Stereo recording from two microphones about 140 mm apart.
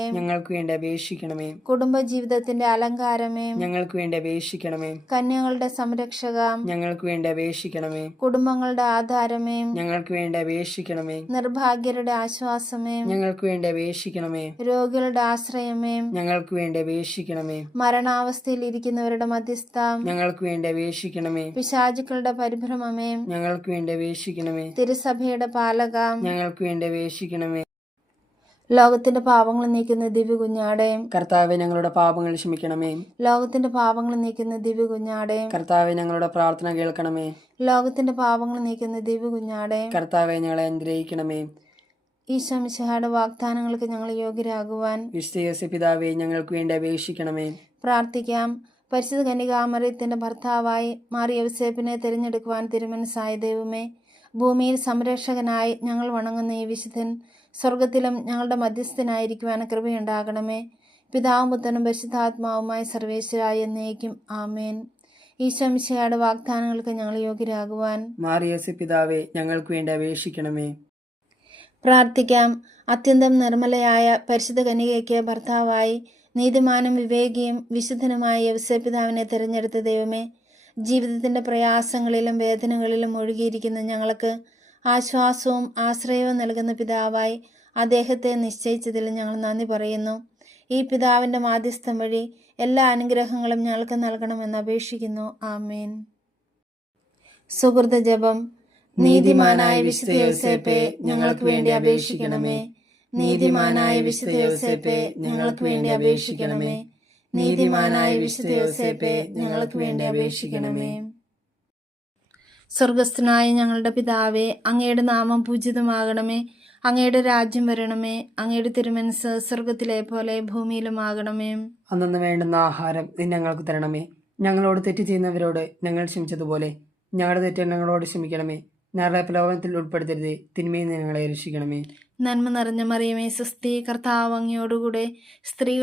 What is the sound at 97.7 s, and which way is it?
A woman's voice, 50° right (ahead or behind).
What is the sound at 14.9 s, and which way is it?
Speech, 30° right (ahead or behind).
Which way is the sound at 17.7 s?
30° right (ahead or behind).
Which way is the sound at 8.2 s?
10° right (ahead or behind).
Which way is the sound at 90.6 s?
55° right (ahead or behind).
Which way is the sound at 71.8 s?
50° right (ahead or behind).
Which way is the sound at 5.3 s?
30° right (ahead or behind).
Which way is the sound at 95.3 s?
35° right (ahead or behind).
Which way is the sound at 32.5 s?
50° right (ahead or behind).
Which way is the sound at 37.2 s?
5° right (ahead or behind).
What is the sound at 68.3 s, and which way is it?
Speech, 15° right (ahead or behind).